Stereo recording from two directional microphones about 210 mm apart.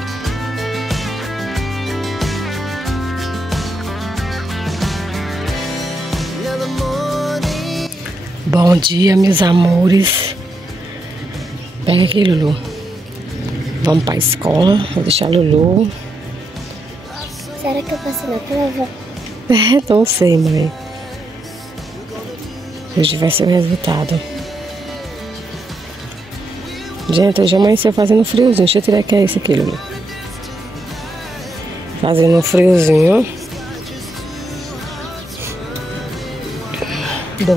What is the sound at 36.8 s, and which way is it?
Music, centre (ahead or behind).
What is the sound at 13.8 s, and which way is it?
Speech, 20° right (ahead or behind).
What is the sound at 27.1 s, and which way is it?
Speech, 25° right (ahead or behind).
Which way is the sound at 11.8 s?
25° right (ahead or behind).